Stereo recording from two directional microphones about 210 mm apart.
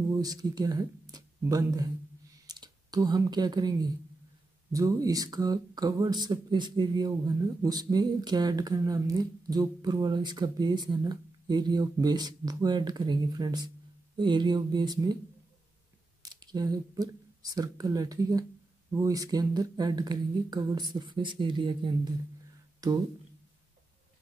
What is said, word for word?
वो इसकी क्या है, बंद है। तो हम क्या करेंगे, जो इसका कवर्ड सरफेस एरिया होगा ना, उसमें क्या ऐड करना हमने, जो ऊपर वाला इसका बेस है ना, एरिया ऑफ बेस, वो ऐड करेंगे फ्रेंड्स। एरिया ऑफ बेस में क्या है, ऊपर सर्कल है, ठीक है, वो इसके अंदर ऐड करेंगे कवर्ड सरफेस एरिया के अंदर। तो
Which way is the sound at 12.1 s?
20° right (ahead or behind).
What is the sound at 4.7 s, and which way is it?
Speech, 15° right (ahead or behind).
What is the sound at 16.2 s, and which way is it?
Speech, 20° right (ahead or behind).